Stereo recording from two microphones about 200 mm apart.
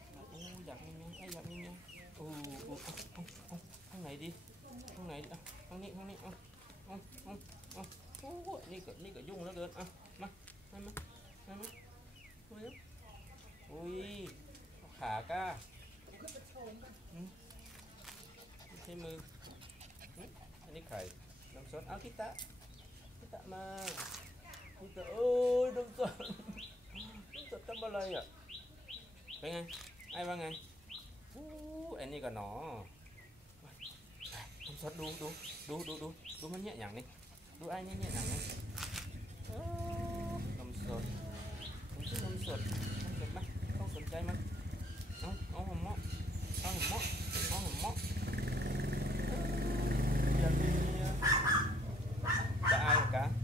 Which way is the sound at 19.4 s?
25° right (ahead or behind).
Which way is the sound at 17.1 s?
5° right (ahead or behind).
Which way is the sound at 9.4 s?
Centre (ahead or behind).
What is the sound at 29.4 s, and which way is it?
Speech, centre (ahead or behind).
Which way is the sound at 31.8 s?
Centre (ahead or behind).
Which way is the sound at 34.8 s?
Centre (ahead or behind).